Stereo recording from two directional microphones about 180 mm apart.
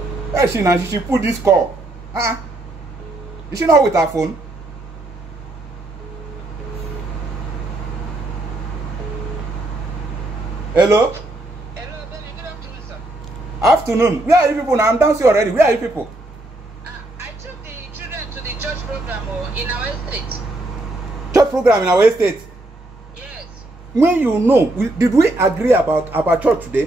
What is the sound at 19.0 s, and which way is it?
Vehicle, 10° right (ahead or behind).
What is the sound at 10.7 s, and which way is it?
Speech, 15° right (ahead or behind).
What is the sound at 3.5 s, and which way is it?
Speech, 20° right (ahead or behind).